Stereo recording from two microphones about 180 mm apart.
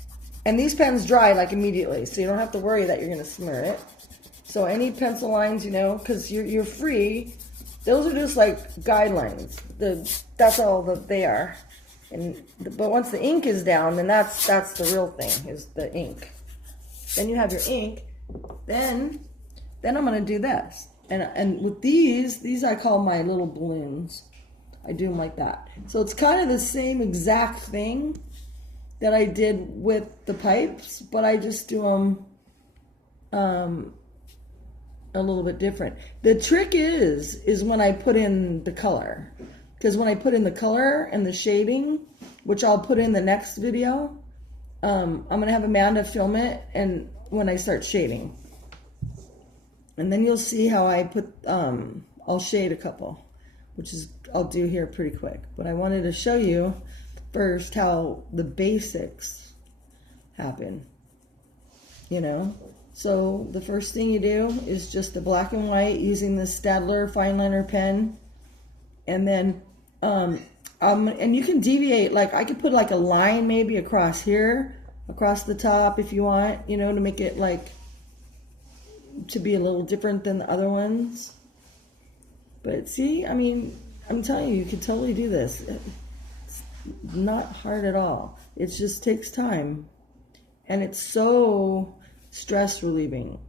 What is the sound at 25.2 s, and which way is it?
A woman's voice, 60° left (ahead or behind).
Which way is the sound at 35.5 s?
80° left.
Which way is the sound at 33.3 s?
85° left.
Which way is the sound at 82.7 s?
85° left.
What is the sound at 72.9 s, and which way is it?
A woman's voice, 75° left (ahead or behind).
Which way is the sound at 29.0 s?
65° left (ahead or behind).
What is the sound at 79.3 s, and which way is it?
A woman's voice, 80° left.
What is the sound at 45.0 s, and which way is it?
Speech, 70° left (ahead or behind).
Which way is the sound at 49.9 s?
75° left (ahead or behind).